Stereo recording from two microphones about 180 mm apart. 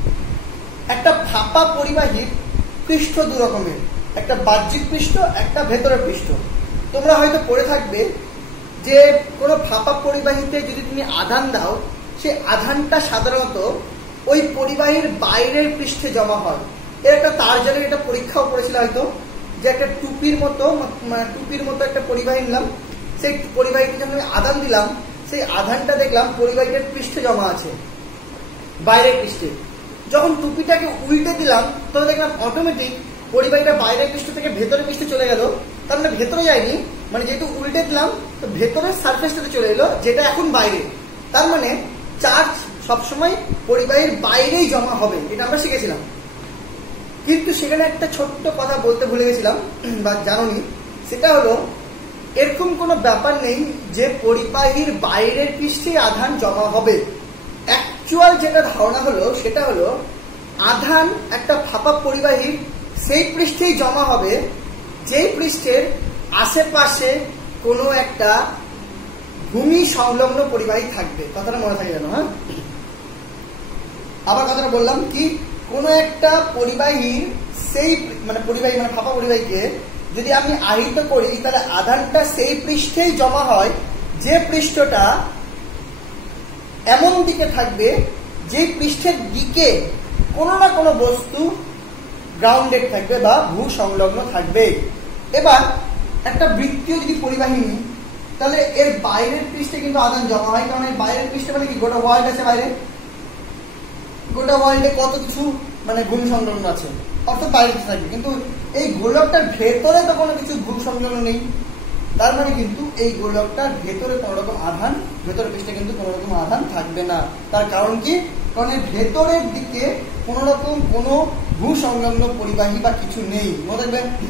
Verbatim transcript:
একটা ফাঁপা পরিবাহীর পৃষ্ঠ দু রকমের, একটা বাহ্যিক পৃষ্ঠ, একটা ভেতরের পৃষ্ঠ। তোমরা হয়তো পড়ে থাকবে যে কোনো ফাঁপা পরিবাহীতে যদি তুমি আধান দাও, সেই আধানটা সাধারণত ওই পরিবাহীর বাইরের পৃষ্ঠে জমা হয়। এর একটা তার জালের একটা পরীক্ষাও করেছিল হয়তো, যে একটা টুপির মতো মানে টুপির মতো একটা পরিবাহী নিলাম, সেই পরিবাহীতে যখন আমি আধান দিলাম, সেই আধানটা দেখলাম পরিবাহীটার পৃষ্ঠে জমা আছে, বাইরের পৃষ্ঠে। যখন টুপিটাকে উল্টে দিলাম তখন দেখলাম অটোমেটিক পরিবাহীটা বাইরের পৃষ্ঠ থেকে ভেতরের পৃষ্ঠে চলে গেল। তার মানে ভেতরে যায়নি, মানে যেহেতু উল্টে দিলাম তো ভেতরের সারফেসটাতে চলে এলো, যেটা এখন বাইরে। তার মানে চার্জ সবসময় পরিবাহীর বাইরেই জমা হবে, এটা আমরা শিখেছিলাম। কিন্তু সেখানে একটা ছোট্ট কথা বলতে ভুলে গেছিলাম বা জানোনি, সেটা হলো এরকম কোনো ব্যাপার নেই যে পরিবাহীর বাইরের পৃষ্ঠে আধান জমা হবে। অ্যাকচুয়াল যেটা ধারণা হলো সেটা হলো আধান একটা ফাঁপা পরিবাহীর সেই পৃষ্ঠেই জমা হবে যেই পৃষ্ঠের আশেপাশে কোনো একটা ভূমি সংলগ্ন পরিবাহী থাকবে। কথাটা মনে থাকে যেন, হ্যাঁ। আবার কথাটা বললাম কি, কোনো একটা পরিবাহীর সেই মানে পরিবাহী মানে ফাঁপা পরিবাহীকে যদি আমি আহিত করি তাহলে আধানটা সেই পৃষ্ঠেই জমা হয় যে পৃষ্ঠটা এমন দিকে থাকবে যে পৃষ্ঠের দিকে কোনো না কোনো বস্তু গ্রাউন্ডেড থাকবে বা ভূ সংলগ্ন থাকবে। এবার একটা বৃত্তীয় যদি পরিবাহী নিই তাহলে এর বাইরের পৃষ্ঠে কিন্তু আধান জমা হয়, কারণ এর বাইরের পৃষ্ঠে মানে কি গোটা ওয়ার্ল্ড আছে, বাইরে গোটা ওয়ার্ল্ডে কত কিছু মানে ভূমি সংলগ্ন আছে, অর্থাৎ বাইরে থাকবে। কিন্তু এই গোলকটার ভেতরে তো কোনো কিছু ভূমি সংলগ্ন নেই, তার মানে কিন্তু এই গোলকটার ভেতরে কোনো রকম আধান, ভেতরের পৃষ্ঠে কিন্তু কোনো রকম আধান থাকবে না। তার কারণ কি, কারণ এর ভেতরের দিকে কোনো রকম কোনো ভূ সংলগ্ন পরিবাহী বা কিছু নেই। মনে রাখবেন।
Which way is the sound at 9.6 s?
15° left (ahead or behind).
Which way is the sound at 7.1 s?
15° left (ahead or behind).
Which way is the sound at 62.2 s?
15° left (ahead or behind).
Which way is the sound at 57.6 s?
20° left (ahead or behind).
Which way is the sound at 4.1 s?
15° left (ahead or behind).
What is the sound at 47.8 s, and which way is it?
A woman's voice, 15° left (ahead or behind).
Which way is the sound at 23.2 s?
15° left (ahead or behind).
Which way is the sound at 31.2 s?
15° left (ahead or behind).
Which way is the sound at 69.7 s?
15° left (ahead or behind).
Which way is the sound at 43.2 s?
15° left (ahead or behind).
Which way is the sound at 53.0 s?
15° left (ahead or behind).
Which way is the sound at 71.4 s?
15° left (ahead or behind).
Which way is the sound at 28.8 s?
20° left (ahead or behind).